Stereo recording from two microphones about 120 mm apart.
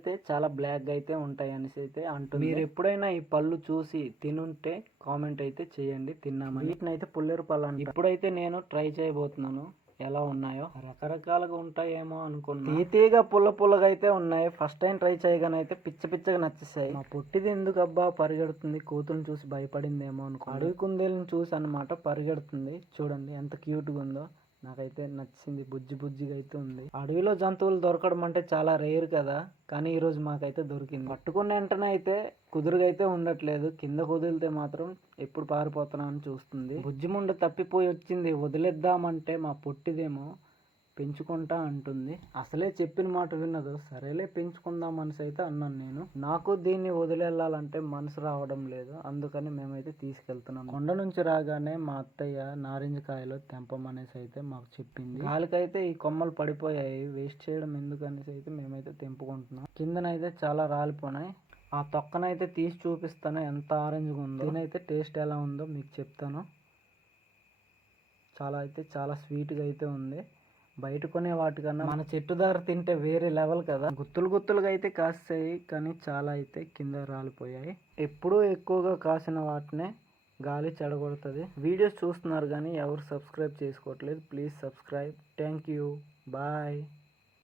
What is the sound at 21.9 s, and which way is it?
Speech, 45° right (ahead or behind).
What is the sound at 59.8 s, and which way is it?
Speech, 35° right (ahead or behind).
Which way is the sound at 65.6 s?
35° right (ahead or behind).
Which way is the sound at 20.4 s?
45° right (ahead or behind).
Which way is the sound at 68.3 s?
35° right (ahead or behind).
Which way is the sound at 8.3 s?
50° right (ahead or behind).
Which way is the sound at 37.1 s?
45° right (ahead or behind).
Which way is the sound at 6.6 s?
30° right (ahead or behind).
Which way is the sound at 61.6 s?
40° right (ahead or behind).